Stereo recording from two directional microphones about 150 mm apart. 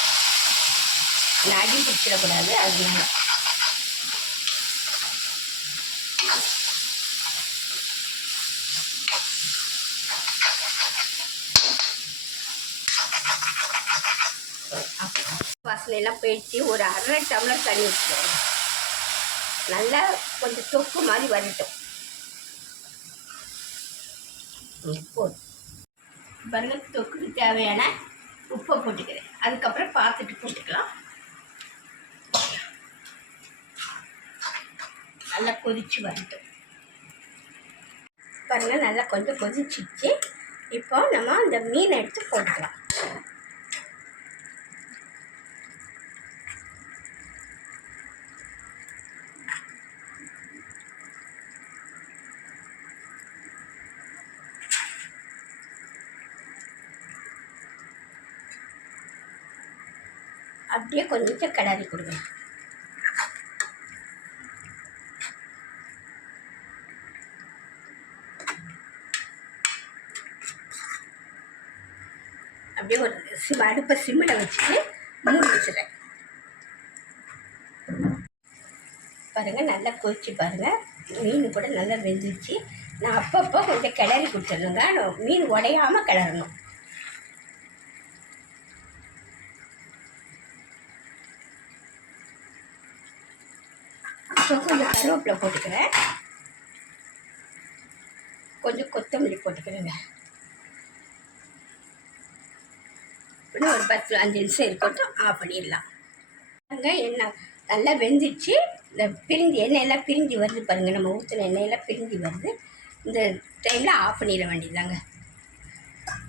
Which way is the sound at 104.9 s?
75° right (ahead or behind).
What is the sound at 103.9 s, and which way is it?
A woman's voice, 90° right.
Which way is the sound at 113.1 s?
90° right.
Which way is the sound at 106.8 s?
90° right.